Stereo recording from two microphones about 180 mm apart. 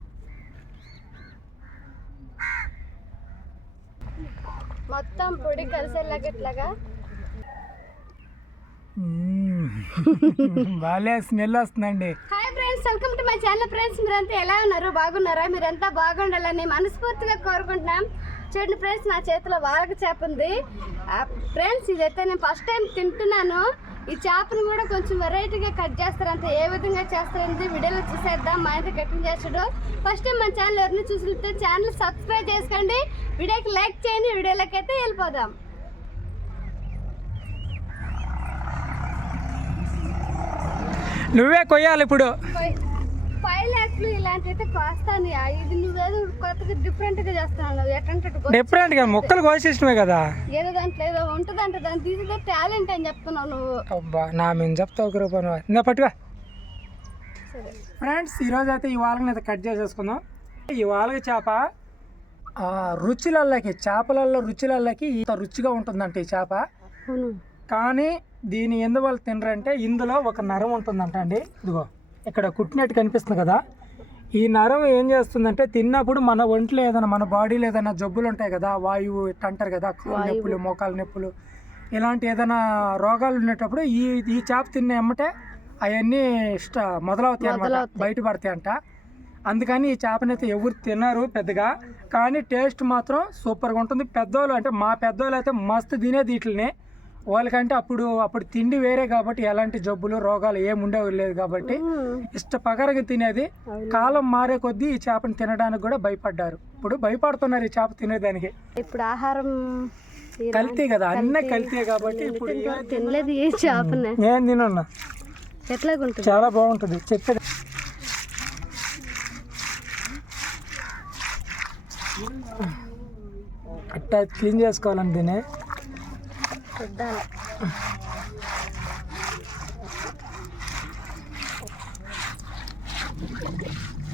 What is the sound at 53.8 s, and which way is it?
Speech, 5° left (ahead or behind).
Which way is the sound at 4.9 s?
30° left (ahead or behind).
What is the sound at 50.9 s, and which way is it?
A woman's voice, 25° left (ahead or behind).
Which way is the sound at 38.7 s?
5° right (ahead or behind).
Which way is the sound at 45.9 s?
25° left (ahead or behind).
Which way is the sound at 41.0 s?
Centre (ahead or behind).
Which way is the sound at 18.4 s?
40° left (ahead or behind).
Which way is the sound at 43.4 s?
35° left (ahead or behind).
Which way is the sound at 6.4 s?
30° left (ahead or behind).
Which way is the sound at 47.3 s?
25° left (ahead or behind).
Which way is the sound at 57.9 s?
5° left (ahead or behind).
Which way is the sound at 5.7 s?
10° left (ahead or behind).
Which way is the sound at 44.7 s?
30° left (ahead or behind).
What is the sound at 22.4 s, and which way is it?
A woman's voice, 35° left (ahead or behind).